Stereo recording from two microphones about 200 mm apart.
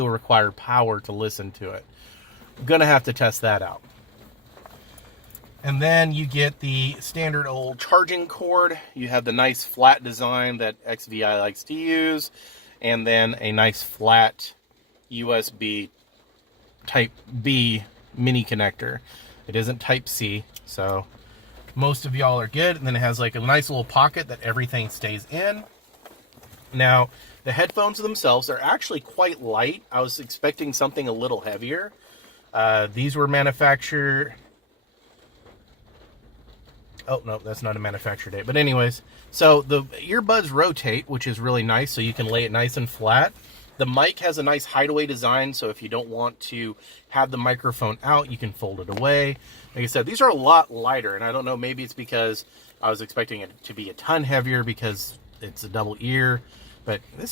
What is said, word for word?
require power to listen to it. I'm gonna have to test that out. And then you get the standard old charging cord. You have the nice flat design that X V I likes to use, and then a nice flat U S B Type B mini connector. It isn't Type C, so most of y'all are good. And then it has like a nice little pocket that everything stays in. Now, the headphones themselves are actually quite light. I was expecting something a little heavier. Uh, these were manufactured... Oh, no, that's not a manufacturer date. But anyways, so the earbuds rotate, which is really nice, so you can lay it nice and flat. The mic has a nice hideaway design, so if you don't want to have the microphone out, you can fold it away. Like I said, these are a lot lighter, and I don't know, maybe it's because I was expecting it to be a ton heavier because it's a double ear, but this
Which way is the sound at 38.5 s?
40° left (ahead or behind).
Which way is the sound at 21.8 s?
30° left (ahead or behind).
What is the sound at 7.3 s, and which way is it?
Speech, 40° left (ahead or behind).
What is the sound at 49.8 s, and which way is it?
Speech, 40° left (ahead or behind).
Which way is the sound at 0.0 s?
40° left (ahead or behind).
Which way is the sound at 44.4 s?
40° left (ahead or behind).